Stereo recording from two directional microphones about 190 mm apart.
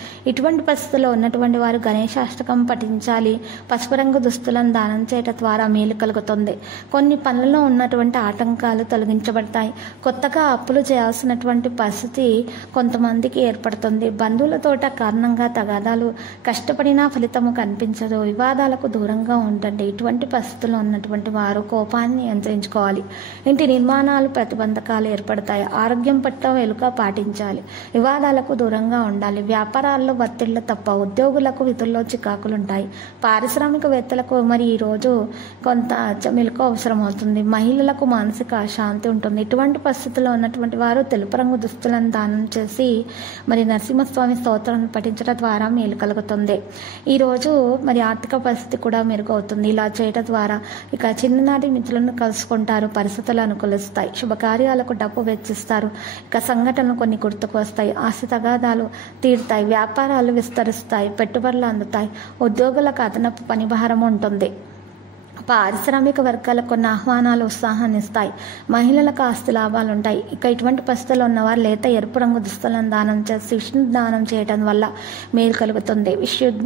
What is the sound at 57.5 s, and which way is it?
A woman's voice, 50° right (ahead or behind).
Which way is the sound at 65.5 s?
50° right (ahead or behind).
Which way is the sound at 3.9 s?
50° right (ahead or behind).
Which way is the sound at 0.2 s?
45° right (ahead or behind).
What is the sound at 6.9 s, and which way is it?
A woman's voice, 50° right (ahead or behind).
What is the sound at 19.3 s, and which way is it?
A woman's voice, 50° right (ahead or behind).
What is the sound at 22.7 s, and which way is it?
A woman's voice, 50° right (ahead or behind).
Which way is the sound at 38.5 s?
50° right (ahead or behind).